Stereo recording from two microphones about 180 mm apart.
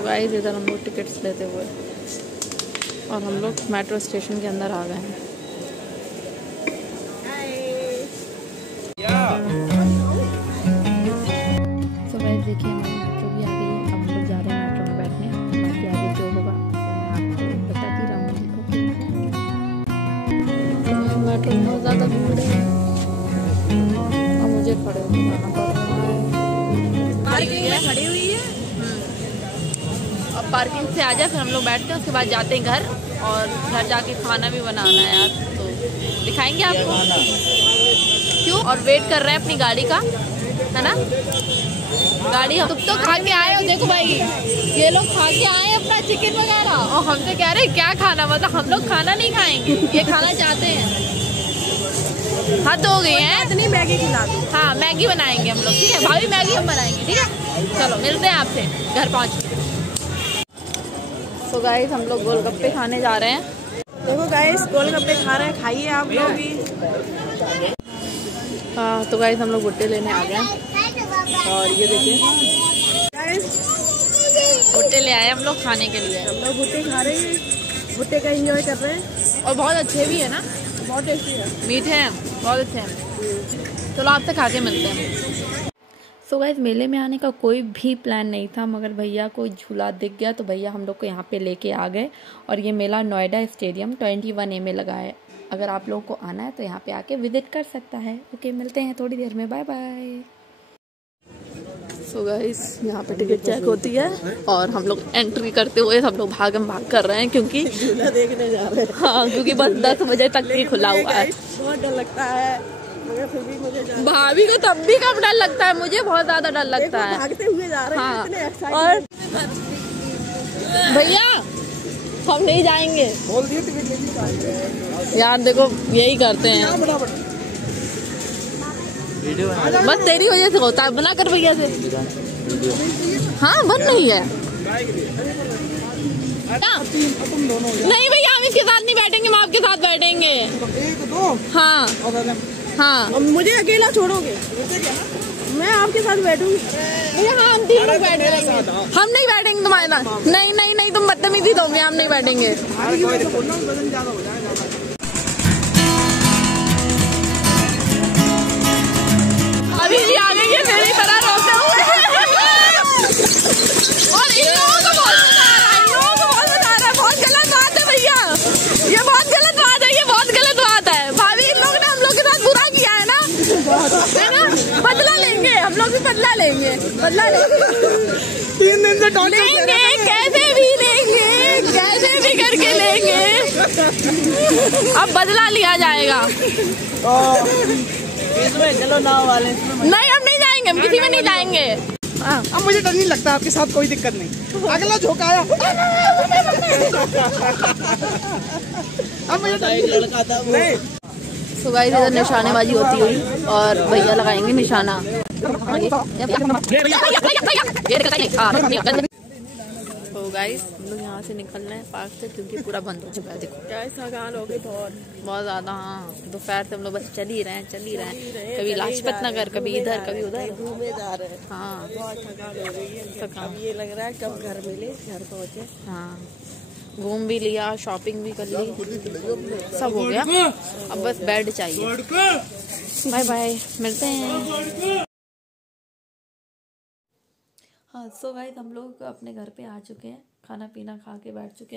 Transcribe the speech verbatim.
Guys इधर हम लोग टिकट्स लेते हुए और हम लोग मेट्रो स्टेशन के अंदर आ गए हैं। तो गाइस देखिए हमारी मेट्रो भी आ गई है। अब हम लोग जा रहे हैं मेट्रो में बैठने। बाकी आगे जो होगा तो मैं आपको बताती रहूँगी। ओके मेट्रो में बहुत ज़्यादा भीड़ है और मुझे खड़े होकर जाना पड़ रहा है। खड़ी हुई है और पार्किंग से आ जाए फिर हम लोग बैठते हैं। उसके बाद जाते हैं घर और घर जाके खाना भी बनाना है यार, तो दिखाएंगे आपको क्यों। और वेट कर रहे हैं अपनी गाड़ी का, है ना। गाड़ी तुम तो खा के आए हो, देखो भाई ये लोग खा के आए अपना चिकन वगैरह और हमसे कह रहे हैं क्या खाना, मतलब हम लोग खाना नहीं खाएंगे, ये खाना चाहते हैं। हद हो गई है। इतनी मैगी खिला दो। हाँ मैगी बनाएंगे हम लोग, ठीक है भाभी, मैगी हम बनाएंगे, ठीक है। चलो मिलते हैं आपसे घर पहुँच। तो गाइस हम लोग गोलगप्पे खाने जा रहे हैं। देखो गाइस गोलगप्पे खा रहे हैं, खाइए आप लोग भी। हाँ तो गाइस हम लोग भुट्टे लेने आ गए हैं और ये देखिए गाइस भुट्टे ले आए हम लोग खाने के लिए। हम लोग भुट्टे खा रहे हैं, भुट्टे का एंजॉय कर रहे हैं और बहुत अच्छे भी है ना, बहुत टेस्टी है, मीठे हैं, बहुत अच्छे हैं। चलो आपसे खा के मिलते हैं। तो गाइस मेले में आने का कोई भी प्लान नहीं था, मगर भैया को झूला दिख गया तो भैया हम लोग को यहाँ पे लेके आ गए। और ये मेला नोएडा स्टेडियम ट्वेंटी वन ए में लगा है। अगर आप लोगों को आना है तो यहाँ पे आके विजिट कर सकता है। ओके मिलते हैं थोड़ी देर में, बाय बाय। सो गाइस यहाँ पे टिकट चेक होती है और हम लोग एंट्री करते हुए सब लोग भागम भाग कर रहे हैं क्योंकि झूला देखने जा रहे हैं। हाँ क्योंकि बस दस बजे तक ही खुला हुआ है। बहुत डर लगता है मगर फिर भी मुझे भाभी को तब भी कम डर लगता है, मुझे बहुत ज्यादा डर लगता है। भागते हुए जा रहे हैं। हाँ और भैया हम नहीं जाएंगे बोल दिए टिकट यार, देखो यही करते हैं बस तेरी वजह से होता है। बना कर भैया से। हाँ बन नहीं है नहीं भैया, हम इसके साथ नहीं बैठेंगे, हम आपके साथ बैठेंगे। एक दो हाँ हाँ मुझे अकेला छोड़ोगे? मैं आपके साथ बैठूंगी भैया। हाँ हम तीन लोग बैठ जाएंगे। हम नहीं बैठेंगे तुम्हारे साथ। नहीं नहीं नहीं तुम बदतमीजी दोगे, हम नहीं बैठेंगे। अभी भी आ गई है मेरी तरह रोते हुए और इन लोगों को बहुत मजा आ रहा है, इन लोगों को बहुत मजा आ रहा है। बहुत गलत बात है भैया, ये बहुत गलत बात है, ये बहुत गलत बात है। भाभी इन लोगों ने हम लोग के साथ बुरा किया है ना, है ना। बदला लेंगे हम लोग भी, बदला लेंगे, बदला लेंगे तीन दिन से लेंगे, कैसे भी लेंगे, कैसे भी करके लेंगे। अब बदला लिया जाएगा। इसमें चलो नाव वाले नहीं, हम नहीं जाएंगे, हम किसी में नहीं जाएंगे। अब मुझे डर नहीं लगता, आपके साथ कोई दिक्कत नहीं। अगला झोंकाया अब मुझे लड़का था नहीं। तो गाइस इधर निशानेबाजी होती हुई और भैया लगाएंगे निशाना। तो गाइस हम लोग यहाँ से निकल रहे हैं पार्क से क्योंकि पूरा बंद हो चुका है। देखो गाइस थकान हो गई बहुत बहुत ज्यादा। हाँ दोपहर से हम लोग बस चल ही रहे हैं चल ही रहे हैं, कभी लाजपत नगर, कभी इधर कभी उधर घूमे जा रहे हैं। हाँ बहुत थकान हो रही है। थकान ये लग रहा है कब घर मिले, घर पहुँचे। हाँ घूम भी लिया, शॉपिंग भी कर ली, सब हो गया। अब बस बेड चाहिए। बाय बाय, मिलते हैं। हाँ सो गाइस हम लोग अपने घर पे आ चुके हैं, खाना पीना खा के बैठ चुके हैं।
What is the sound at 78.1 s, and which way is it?
Speech, 15° left (ahead or behind).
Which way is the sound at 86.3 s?
40° right (ahead or behind).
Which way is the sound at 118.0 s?
Centre (ahead or behind).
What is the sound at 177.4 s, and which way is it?
Speech, 60° left (ahead or behind).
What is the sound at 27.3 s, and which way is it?
Music, 20° left (ahead or behind).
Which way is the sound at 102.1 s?
Centre (ahead or behind).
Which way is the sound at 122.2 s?
35° left (ahead or behind).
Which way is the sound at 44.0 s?
40° right (ahead or behind).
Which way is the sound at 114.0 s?
60° left (ahead or behind).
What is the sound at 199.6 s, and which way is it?
Speech, 30° left (ahead or behind).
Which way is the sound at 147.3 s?
35° left (ahead or behind).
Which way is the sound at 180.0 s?
5° left (ahead or behind).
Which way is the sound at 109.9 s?
10° left (ahead or behind).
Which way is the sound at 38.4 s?
5° left (ahead or behind).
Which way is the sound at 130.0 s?
20° left (ahead or behind).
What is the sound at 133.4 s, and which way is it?
Speech, 20° left (ahead or behind).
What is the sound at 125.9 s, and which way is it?
A woman's voice, 35° left (ahead or behind).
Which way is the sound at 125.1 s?
20° left (ahead or behind).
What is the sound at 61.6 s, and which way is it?
Speech, 15° left (ahead or behind).